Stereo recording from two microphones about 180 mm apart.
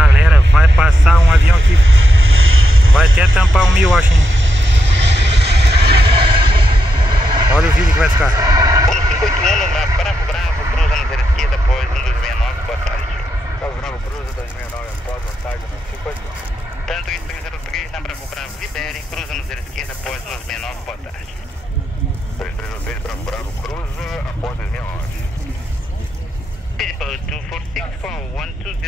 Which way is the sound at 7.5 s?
5° right (ahead or behind).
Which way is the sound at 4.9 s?
75° right (ahead or behind).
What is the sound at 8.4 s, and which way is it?
Speech, 20° right (ahead or behind).